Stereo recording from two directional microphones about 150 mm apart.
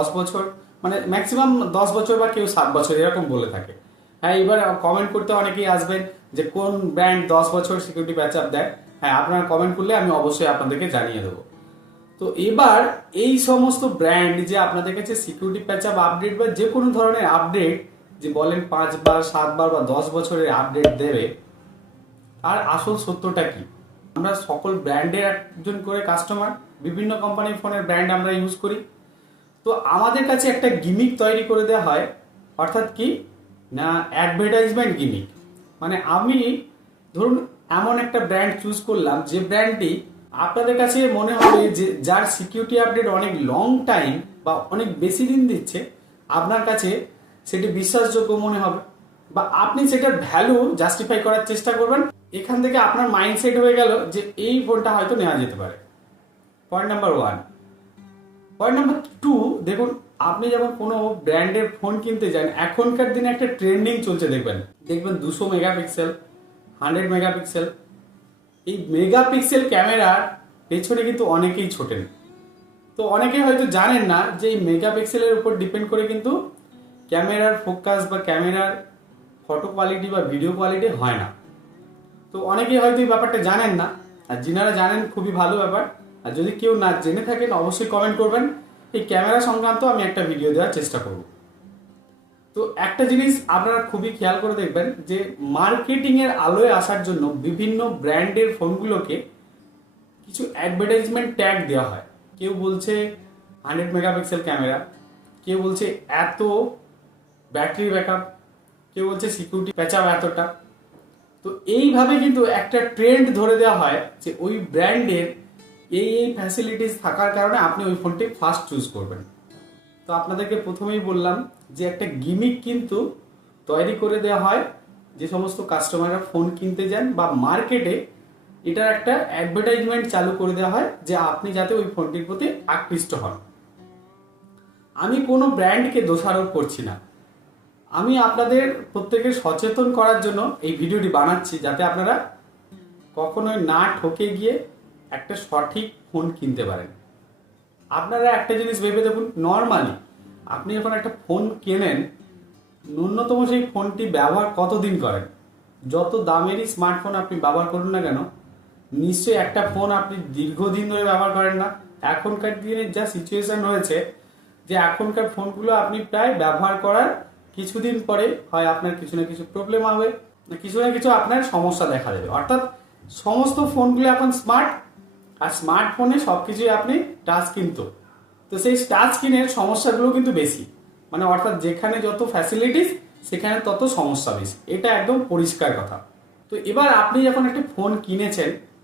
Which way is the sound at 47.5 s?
30° left (ahead or behind).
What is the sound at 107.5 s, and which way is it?
Speech, 35° left (ahead or behind).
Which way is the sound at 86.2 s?
35° left (ahead or behind).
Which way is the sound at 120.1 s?
35° left (ahead or behind).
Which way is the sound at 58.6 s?
35° left (ahead or behind).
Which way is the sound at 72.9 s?
35° left (ahead or behind).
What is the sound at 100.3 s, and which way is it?
Speech, 35° left (ahead or behind).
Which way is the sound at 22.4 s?
35° left (ahead or behind).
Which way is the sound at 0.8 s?
35° left (ahead or behind).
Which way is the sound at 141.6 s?
35° left (ahead or behind).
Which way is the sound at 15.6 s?
35° left (ahead or behind).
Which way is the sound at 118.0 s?
35° left (ahead or behind).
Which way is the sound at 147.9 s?
35° left (ahead or behind).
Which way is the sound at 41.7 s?
35° left (ahead or behind).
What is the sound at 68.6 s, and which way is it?
Speech, 35° left (ahead or behind).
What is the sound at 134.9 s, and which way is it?
Speech, 35° left (ahead or behind).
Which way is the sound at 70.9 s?
35° left (ahead or behind).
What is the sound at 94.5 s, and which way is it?
Speech, 35° left (ahead or behind).